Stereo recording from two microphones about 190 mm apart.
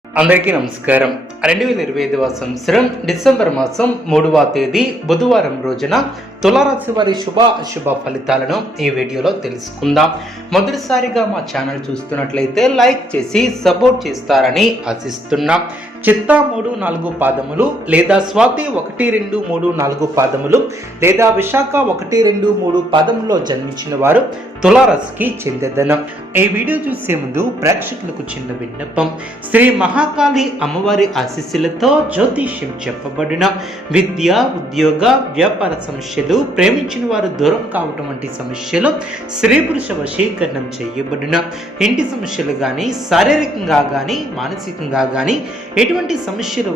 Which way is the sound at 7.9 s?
5° right (ahead or behind).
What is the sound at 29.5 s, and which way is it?
Speech, 5° right (ahead or behind).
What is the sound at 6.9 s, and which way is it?
Speech, 25° right (ahead or behind).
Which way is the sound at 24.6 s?
5° right (ahead or behind).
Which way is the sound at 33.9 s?
5° right (ahead or behind).